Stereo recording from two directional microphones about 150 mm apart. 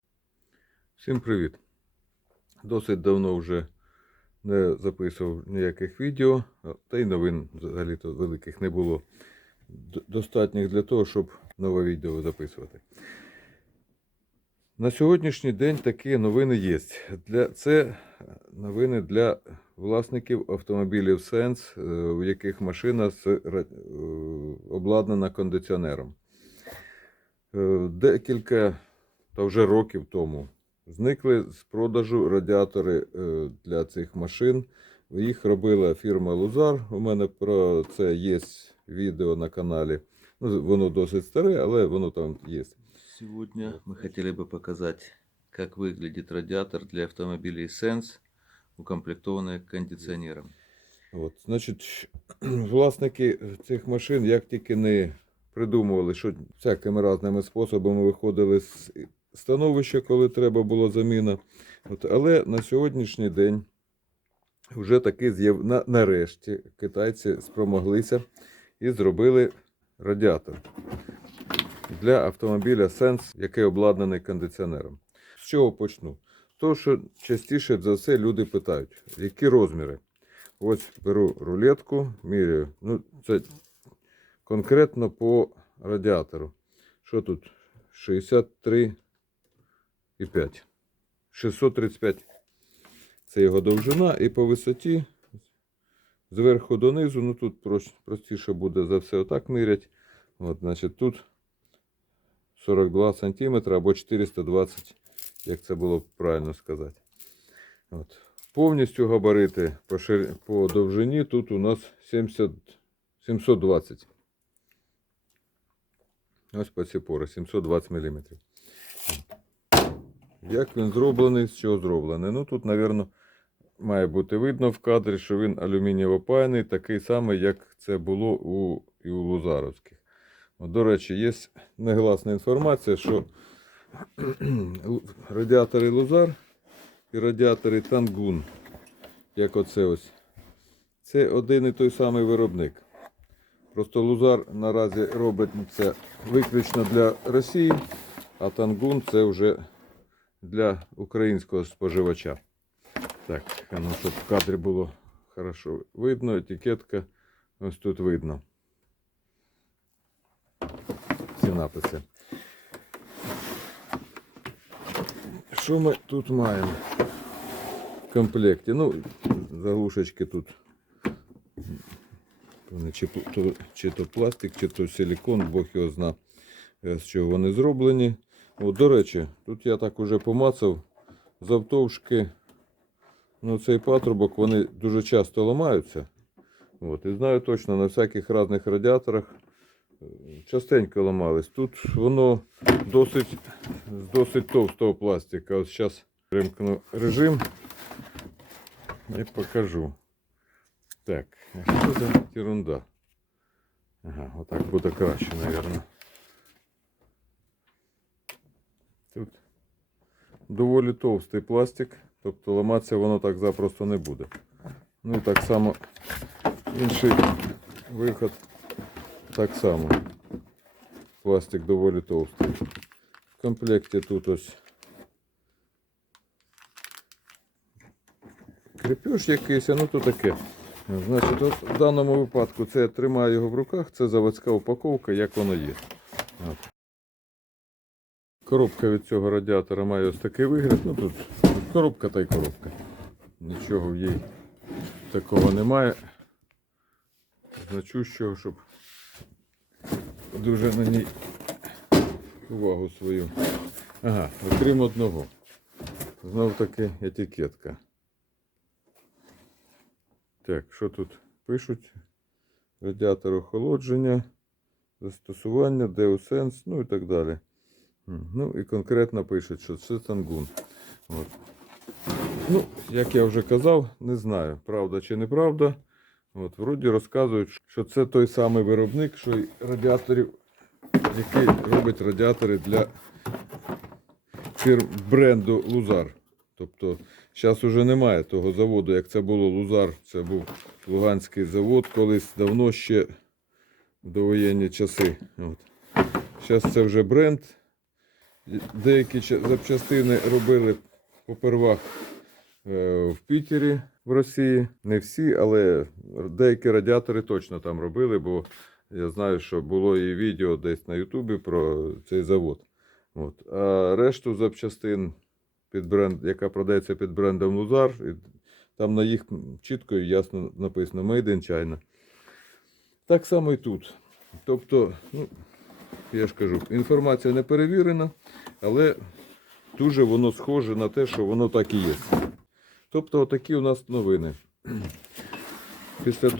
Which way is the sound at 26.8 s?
20° right (ahead or behind).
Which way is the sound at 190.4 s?
30° left (ahead or behind).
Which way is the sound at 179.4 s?
35° right (ahead or behind).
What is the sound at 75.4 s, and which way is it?
Speech, 50° right (ahead or behind).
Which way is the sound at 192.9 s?
10° left (ahead or behind).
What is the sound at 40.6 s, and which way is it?
A man's voice, 50° right (ahead or behind).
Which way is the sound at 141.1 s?
50° left (ahead or behind).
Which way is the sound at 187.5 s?
25° right (ahead or behind).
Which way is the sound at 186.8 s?
10° right (ahead or behind).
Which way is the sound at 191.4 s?
35° right (ahead or behind).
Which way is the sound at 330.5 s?
5° right (ahead or behind).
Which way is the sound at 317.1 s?
5° left (ahead or behind).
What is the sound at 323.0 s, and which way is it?
Speech, 40° left (ahead or behind).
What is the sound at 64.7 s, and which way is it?
Speech, 5° left (ahead or behind).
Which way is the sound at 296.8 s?
90° right.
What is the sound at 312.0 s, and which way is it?
Speech, 50° right (ahead or behind).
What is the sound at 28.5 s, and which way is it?
Speech, 5° right (ahead or behind).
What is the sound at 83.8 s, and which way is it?
Speech, 20° left (ahead or behind).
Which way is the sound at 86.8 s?
45° left (ahead or behind).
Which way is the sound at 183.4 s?
35° right (ahead or behind).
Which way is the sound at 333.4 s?
40° left (ahead or behind).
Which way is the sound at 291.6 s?
90° right.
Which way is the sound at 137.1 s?
55° left (ahead or behind).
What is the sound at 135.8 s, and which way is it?
Speech, 80° left.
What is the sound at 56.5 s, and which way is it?
Speech, 40° right (ahead or behind).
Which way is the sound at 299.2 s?
90° right.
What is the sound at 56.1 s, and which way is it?
Speech, centre (ahead or behind).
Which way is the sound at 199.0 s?
15° right (ahead or behind).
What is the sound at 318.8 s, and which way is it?
Speech, 40° right (ahead or behind).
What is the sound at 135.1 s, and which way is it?
Speech, 20° left (ahead or behind).